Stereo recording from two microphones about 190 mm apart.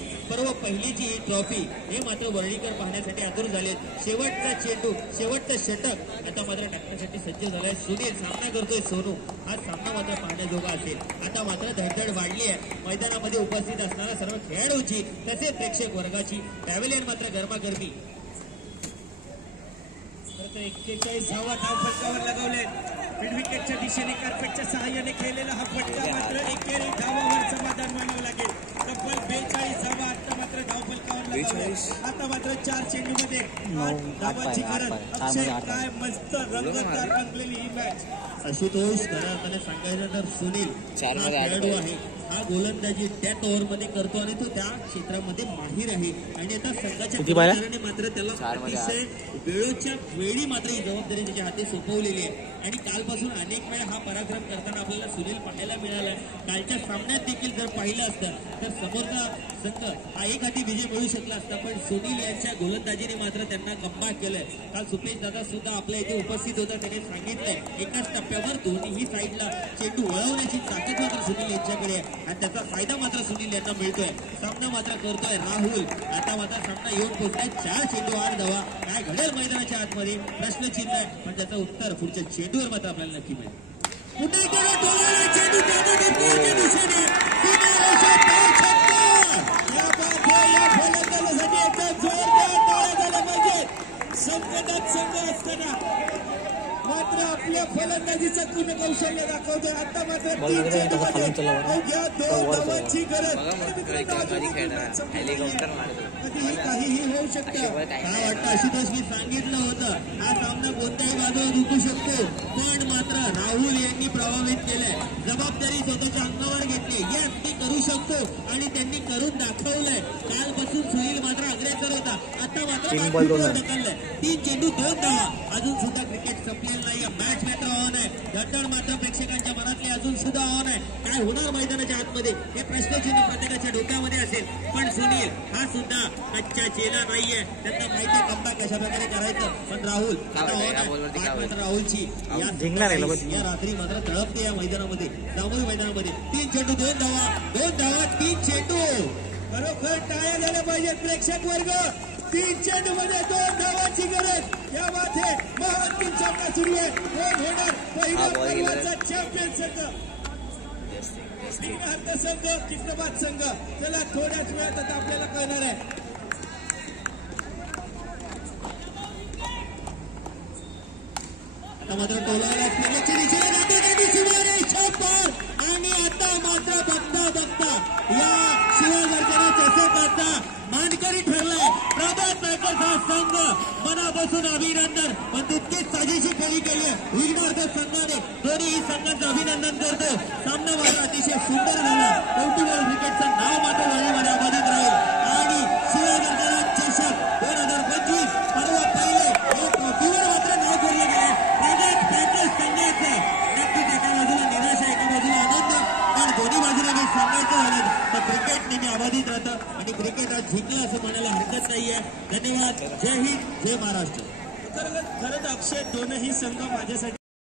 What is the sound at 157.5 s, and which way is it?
Run, 40° left (ahead or behind).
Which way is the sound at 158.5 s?
55° left (ahead or behind).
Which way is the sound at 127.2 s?
20° left (ahead or behind).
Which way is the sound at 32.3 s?
20° left (ahead or behind).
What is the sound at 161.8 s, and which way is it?
A man's voice, 25° left (ahead or behind).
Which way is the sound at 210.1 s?
25° left (ahead or behind).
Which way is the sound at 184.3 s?
10° left (ahead or behind).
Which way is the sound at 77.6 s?
25° left (ahead or behind).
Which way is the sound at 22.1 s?
60° left (ahead or behind).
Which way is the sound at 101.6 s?
20° left (ahead or behind).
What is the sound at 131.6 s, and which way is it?
Speech, 25° left (ahead or behind).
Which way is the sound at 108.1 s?
20° left (ahead or behind).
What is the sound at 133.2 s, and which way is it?
A man's voice, 60° left (ahead or behind).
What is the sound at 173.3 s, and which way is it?
Music, 45° left (ahead or behind).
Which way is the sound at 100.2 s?
20° left (ahead or behind).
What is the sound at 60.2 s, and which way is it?
A man's voice, 20° left (ahead or behind).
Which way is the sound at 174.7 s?
25° left (ahead or behind).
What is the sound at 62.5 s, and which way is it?
A man's voice, 60° left (ahead or behind).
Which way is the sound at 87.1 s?
65° left (ahead or behind).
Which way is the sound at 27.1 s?
40° left (ahead or behind).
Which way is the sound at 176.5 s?
45° left (ahead or behind).